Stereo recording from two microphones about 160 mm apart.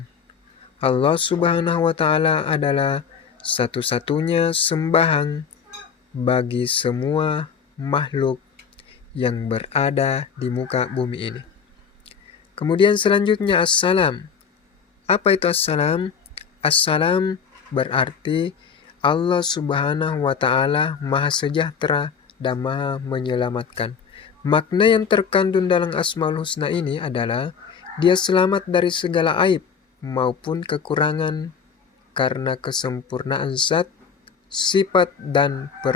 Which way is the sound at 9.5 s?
40° left (ahead or behind).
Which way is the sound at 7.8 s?
30° left (ahead or behind).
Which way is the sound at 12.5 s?
30° left (ahead or behind).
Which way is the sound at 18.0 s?
35° left (ahead or behind).